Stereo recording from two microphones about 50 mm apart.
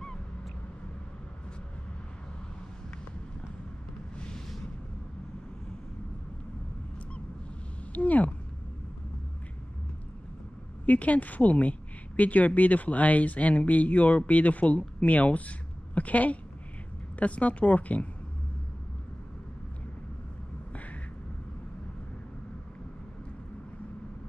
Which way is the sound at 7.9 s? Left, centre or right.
Left.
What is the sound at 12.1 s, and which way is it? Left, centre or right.
Speech, left.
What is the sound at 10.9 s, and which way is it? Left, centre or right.
Speech, left.